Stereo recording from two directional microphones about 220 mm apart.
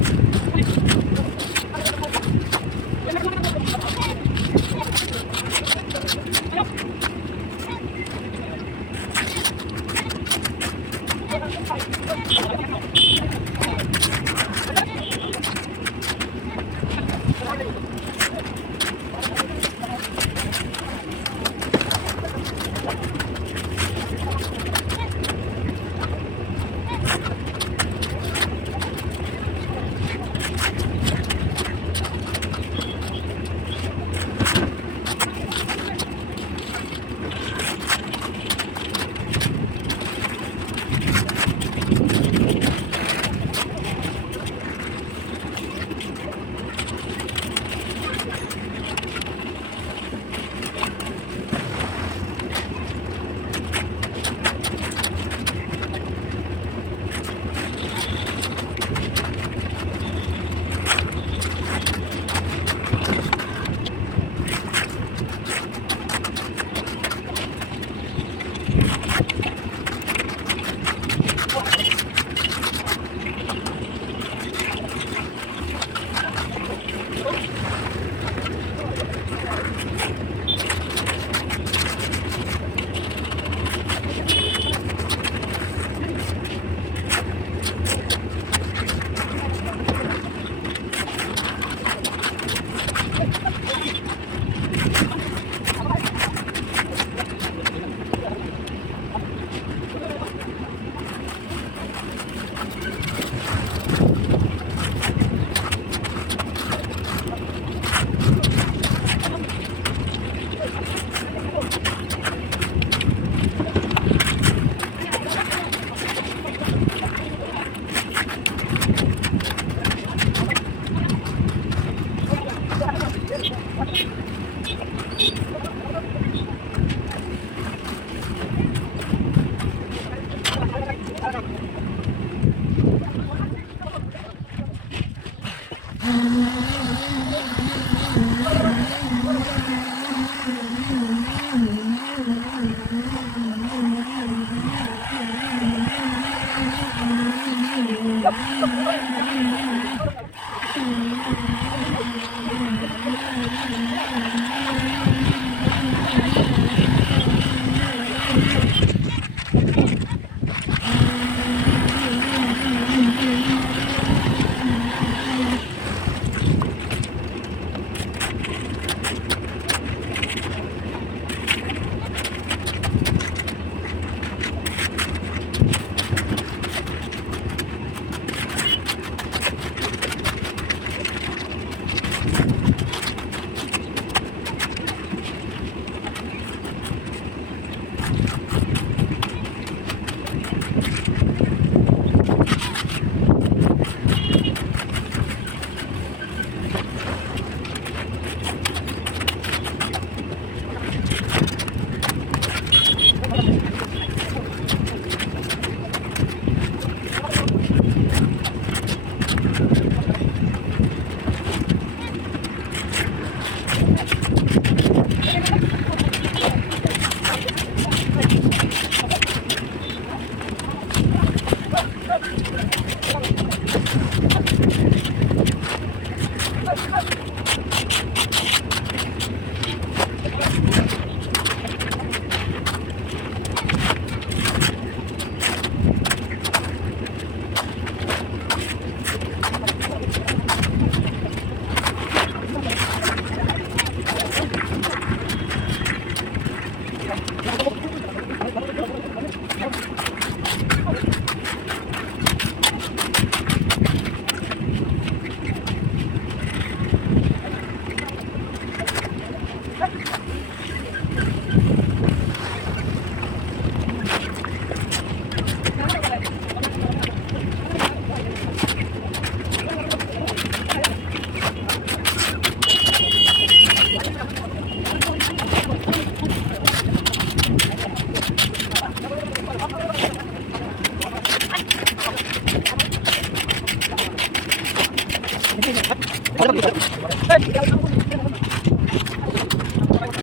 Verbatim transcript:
Hey!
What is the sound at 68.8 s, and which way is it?
Vehicle, 10° right (ahead or behind).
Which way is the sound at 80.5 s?
20° right (ahead or behind).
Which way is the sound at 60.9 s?
10° right (ahead or behind).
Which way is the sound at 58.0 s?
15° right (ahead or behind).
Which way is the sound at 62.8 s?
15° left (ahead or behind).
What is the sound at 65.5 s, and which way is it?
Vehicle, 10° right (ahead or behind).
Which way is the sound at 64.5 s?
10° right (ahead or behind).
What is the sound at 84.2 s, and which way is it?
Vehicle, 20° right (ahead or behind).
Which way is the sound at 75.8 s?
15° left (ahead or behind).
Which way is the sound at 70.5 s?
10° right (ahead or behind).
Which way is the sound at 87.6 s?
15° right (ahead or behind).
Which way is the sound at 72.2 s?
15° left (ahead or behind).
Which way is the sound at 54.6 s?
20° right (ahead or behind).